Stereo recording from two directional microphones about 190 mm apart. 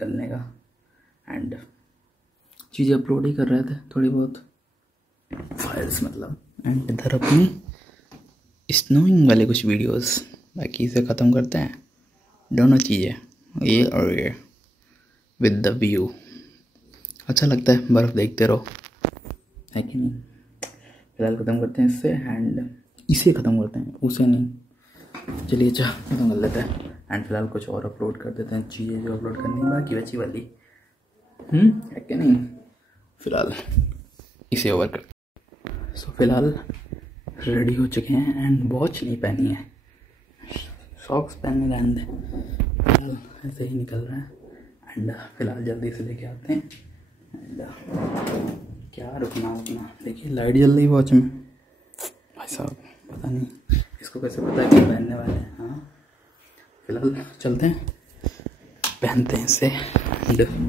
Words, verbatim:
डलने का। एंड चीज़ें अपलोड ही कर रहे थे थोड़ी बहुत फाइल्स मतलब। एंड इधर अपनी स्नोइंग वाले कुछ वीडियोस, बाकी इसे ख़त्म करते हैं दोनों चीज़ें, ये और ये विद द व्यू। अच्छा लगता है, बर्फ़ देखते रहो, है कि नहीं। फिलहाल ख़त्म करते हैं इससे, एंड इसे ख़त्म करते हैं, उसे नहीं। चलिए चाह ख़त्म कर लेते हैं। एंड फिलहाल कुछ और अपलोड कर देते हैं, चीज़ें जो अपलोड करनी बाकी बची वाली, हम्म है कि नहीं। फिलहाल इसे ओवर कर। सो so, फिलहाल रेडी हो चुके हैं एंड वॉच नहीं पहनी है, सॉक्स पहनने रहने दें। फिलहाल ऐसे ही निकल रहे हैं एंड फिलहाल जल्दी से लेके आते हैं। एंड क्या रुकना रुकना, देखिए लाइट जल रही वॉच में, भाई साहब पता नहीं इसको कैसे पता है कि पहनने वाले हैं। हाँ फिलहाल चलते हैं, पहनते हैं इसे एंड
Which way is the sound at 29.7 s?
15° left (ahead or behind).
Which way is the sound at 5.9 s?
15° left (ahead or behind).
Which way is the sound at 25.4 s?
25° left (ahead or behind).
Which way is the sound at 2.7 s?
Centre (ahead or behind).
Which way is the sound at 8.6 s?
5° left (ahead or behind).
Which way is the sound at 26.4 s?
5° left (ahead or behind).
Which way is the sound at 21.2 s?
10° left (ahead or behind).